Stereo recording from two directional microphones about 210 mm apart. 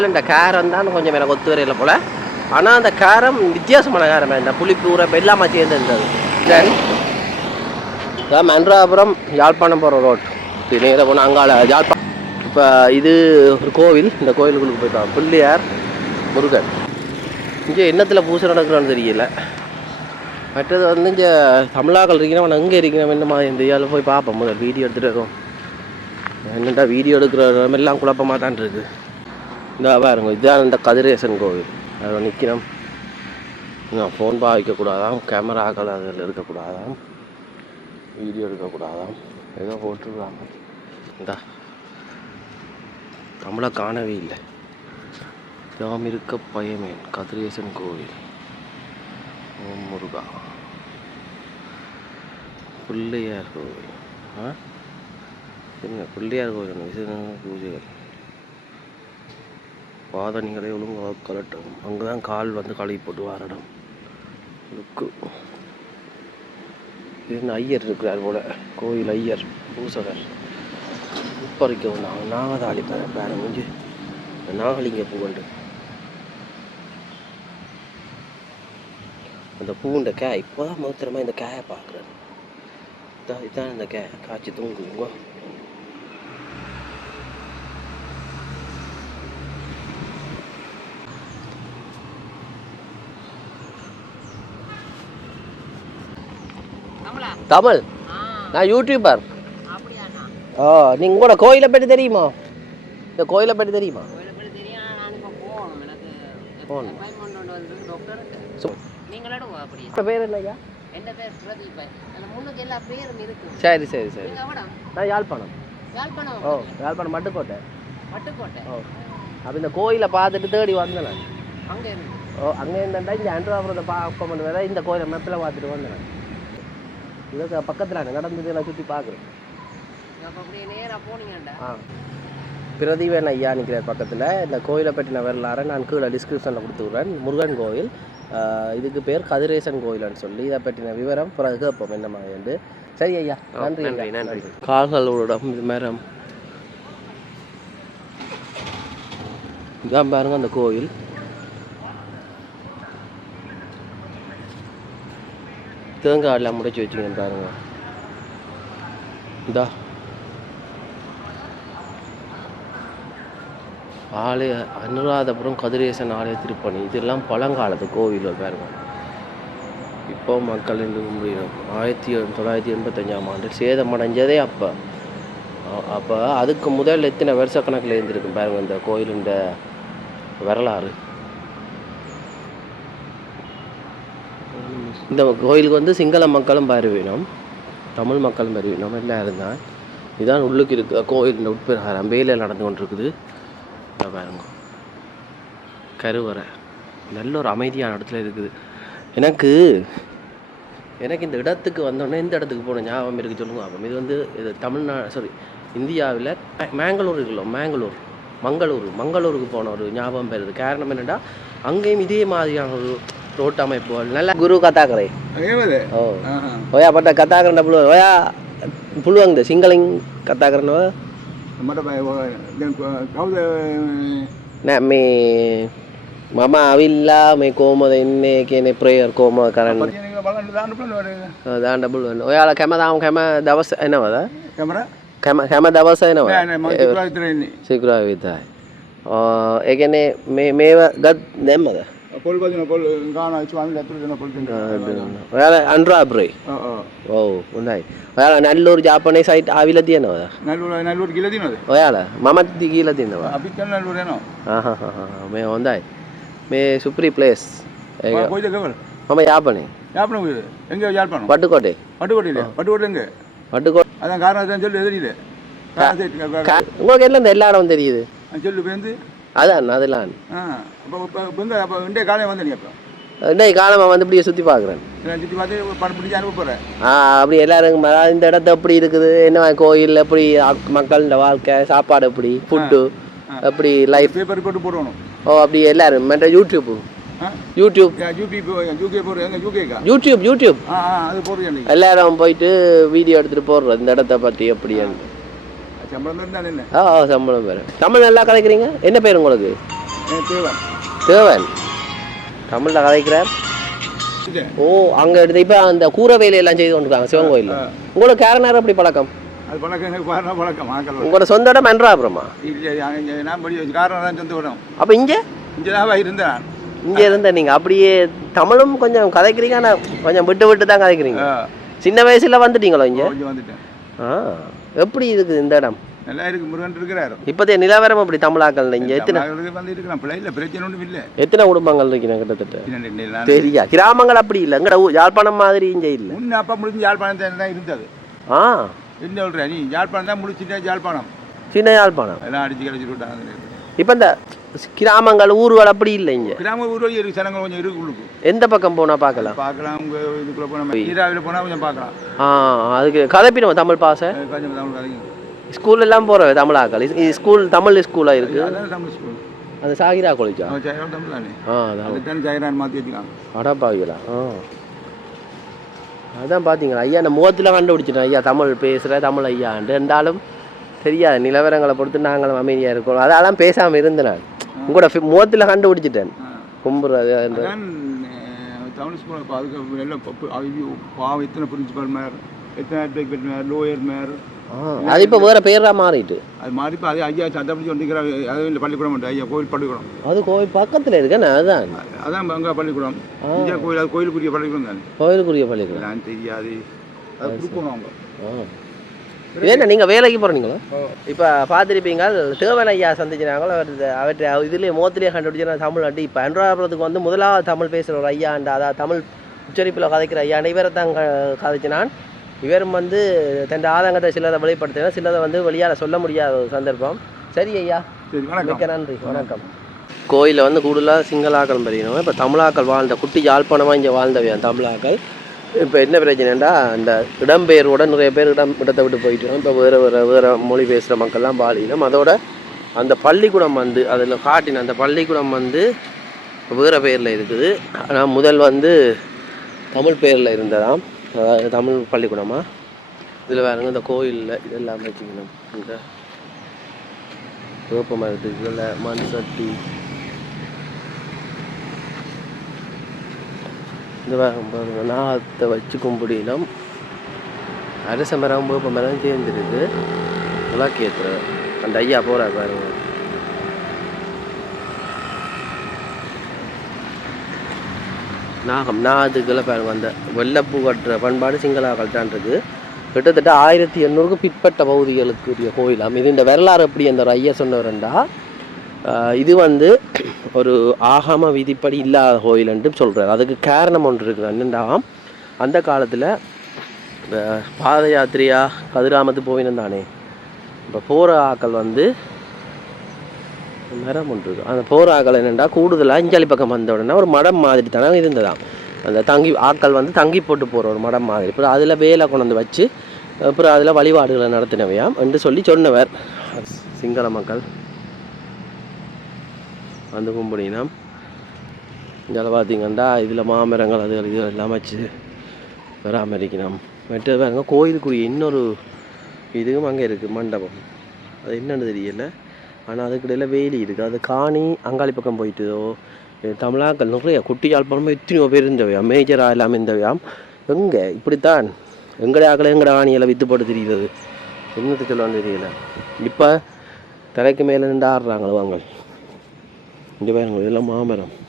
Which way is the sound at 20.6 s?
10° right (ahead or behind).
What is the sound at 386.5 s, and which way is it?
A man's voice, centre (ahead or behind).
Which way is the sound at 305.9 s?
30° right (ahead or behind).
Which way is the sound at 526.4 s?
35° left (ahead or behind).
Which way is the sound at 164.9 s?
Centre (ahead or behind).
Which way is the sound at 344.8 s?
15° left (ahead or behind).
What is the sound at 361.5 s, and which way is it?
Speech, 25° right (ahead or behind).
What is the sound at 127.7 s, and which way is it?
Speech, centre (ahead or behind).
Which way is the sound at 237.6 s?
20° right (ahead or behind).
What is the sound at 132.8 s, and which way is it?
Speech, 15° right (ahead or behind).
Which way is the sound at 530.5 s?
15° right (ahead or behind).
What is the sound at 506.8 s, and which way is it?
Speech, 15° left (ahead or behind).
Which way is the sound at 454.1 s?
5° left (ahead or behind).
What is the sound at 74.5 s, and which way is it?
Speech, centre (ahead or behind).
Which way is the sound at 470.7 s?
5° left (ahead or behind).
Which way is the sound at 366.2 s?
15° right (ahead or behind).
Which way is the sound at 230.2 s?
5° right (ahead or behind).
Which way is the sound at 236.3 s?
5° right (ahead or behind).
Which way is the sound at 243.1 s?
20° right (ahead or behind).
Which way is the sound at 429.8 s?
Centre (ahead or behind).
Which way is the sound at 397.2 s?
20° right (ahead or behind).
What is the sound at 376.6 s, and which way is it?
Speech, 15° left (ahead or behind).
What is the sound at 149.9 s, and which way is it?
Speech, 30° right (ahead or behind).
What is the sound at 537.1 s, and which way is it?
A man's voice, 5° right (ahead or behind).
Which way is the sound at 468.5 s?
5° left (ahead or behind).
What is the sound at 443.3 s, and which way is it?
Speech, centre (ahead or behind).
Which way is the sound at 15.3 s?
10° right (ahead or behind).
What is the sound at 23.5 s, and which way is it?
Speech, 5° right (ahead or behind).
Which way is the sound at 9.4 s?
10° right (ahead or behind).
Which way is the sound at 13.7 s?
40° right (ahead or behind).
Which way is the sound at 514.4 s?
40° right (ahead or behind).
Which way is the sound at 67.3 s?
10° right (ahead or behind).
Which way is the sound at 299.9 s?
5° right (ahead or behind).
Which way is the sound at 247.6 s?
15° right (ahead or behind).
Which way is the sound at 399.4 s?
15° right (ahead or behind).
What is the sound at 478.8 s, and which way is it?
Speech, centre (ahead or behind).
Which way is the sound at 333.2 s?
15° right (ahead or behind).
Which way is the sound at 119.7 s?
5° right (ahead or behind).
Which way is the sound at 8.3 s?
25° left (ahead or behind).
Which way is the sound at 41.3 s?
5° left (ahead or behind).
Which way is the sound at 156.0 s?
Centre (ahead or behind).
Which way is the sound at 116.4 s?
Centre (ahead or behind).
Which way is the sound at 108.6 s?
5° right (ahead or behind).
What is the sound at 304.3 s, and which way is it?
Speech, 45° right (ahead or behind).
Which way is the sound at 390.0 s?
35° right (ahead or behind).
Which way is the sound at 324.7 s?
15° left (ahead or behind).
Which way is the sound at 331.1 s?
25° right (ahead or behind).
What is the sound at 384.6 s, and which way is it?
Speech, 15° right (ahead or behind).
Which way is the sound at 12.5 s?
20° left (ahead or behind).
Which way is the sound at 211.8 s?
5° left (ahead or behind).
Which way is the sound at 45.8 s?
Centre (ahead or behind).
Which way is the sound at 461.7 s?
10° left (ahead or behind).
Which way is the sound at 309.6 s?
10° right (ahead or behind).